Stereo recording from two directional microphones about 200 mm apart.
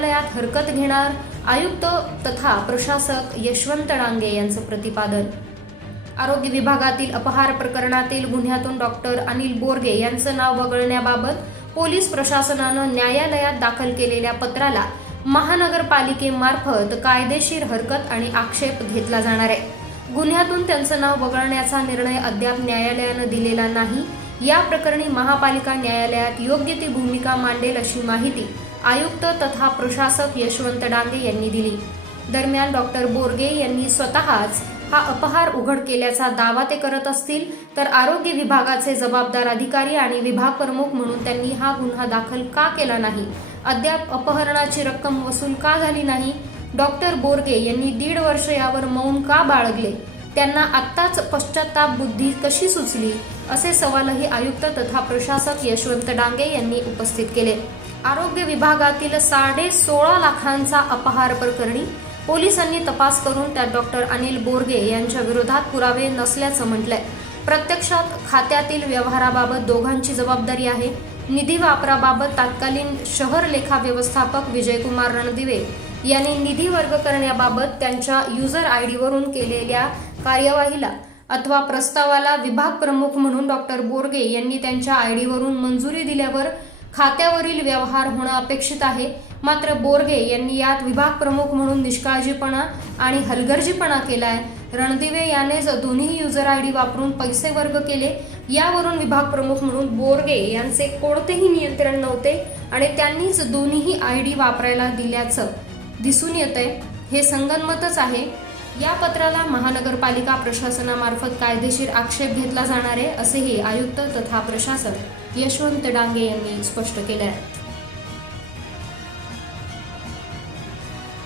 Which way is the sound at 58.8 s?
10° right (ahead or behind).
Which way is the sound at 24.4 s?
10° right (ahead or behind).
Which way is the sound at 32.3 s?
10° right (ahead or behind).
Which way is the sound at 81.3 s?
15° right (ahead or behind).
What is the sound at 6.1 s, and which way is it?
A woman's voice, 10° right (ahead or behind).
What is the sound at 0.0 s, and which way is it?
A woman's voice, 10° right (ahead or behind).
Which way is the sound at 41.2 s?
15° right (ahead or behind).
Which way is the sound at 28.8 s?
10° right (ahead or behind).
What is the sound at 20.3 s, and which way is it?
A woman's voice, 10° right (ahead or behind).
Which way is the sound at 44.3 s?
10° right (ahead or behind).